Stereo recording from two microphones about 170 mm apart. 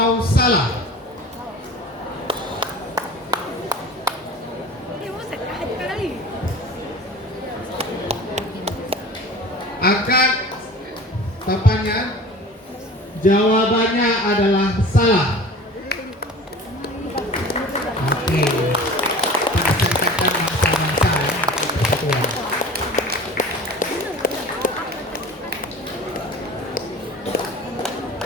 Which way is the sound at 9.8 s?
65° left (ahead or behind).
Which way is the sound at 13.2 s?
50° left (ahead or behind).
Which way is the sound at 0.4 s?
65° left (ahead or behind).